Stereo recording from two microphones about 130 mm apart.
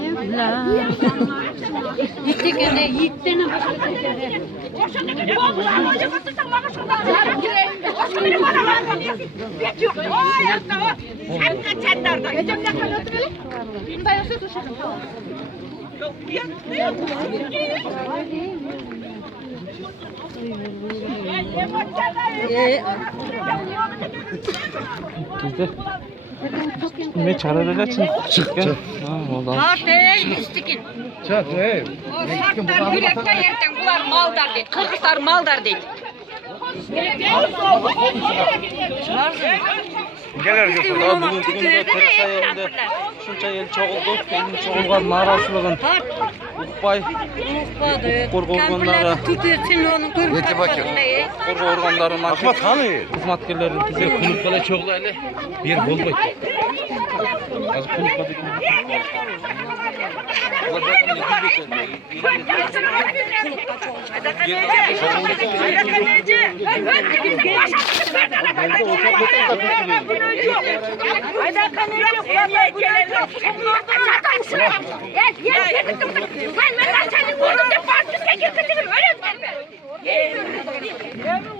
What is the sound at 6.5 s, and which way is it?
Speech, 10° right (ahead or behind).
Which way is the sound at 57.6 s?
35° right (ahead or behind).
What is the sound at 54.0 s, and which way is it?
Speech, 90° left.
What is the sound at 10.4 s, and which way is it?
Speech, 10° right (ahead or behind).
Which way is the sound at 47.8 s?
90° left.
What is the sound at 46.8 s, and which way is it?
Speech, 10° left (ahead or behind).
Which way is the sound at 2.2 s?
90° left.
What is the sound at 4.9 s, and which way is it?
Speech, 60° right (ahead or behind).